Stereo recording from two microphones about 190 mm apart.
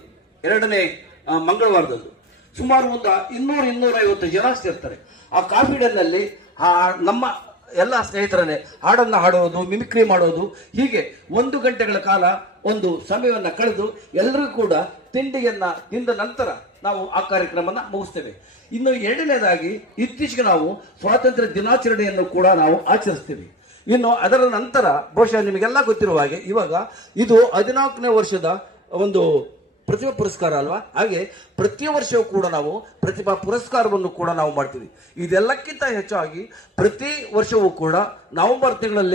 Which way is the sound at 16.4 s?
20° left (ahead or behind).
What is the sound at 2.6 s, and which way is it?
A man's voice, 60° left (ahead or behind).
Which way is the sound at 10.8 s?
65° right (ahead or behind).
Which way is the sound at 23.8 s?
25° left (ahead or behind).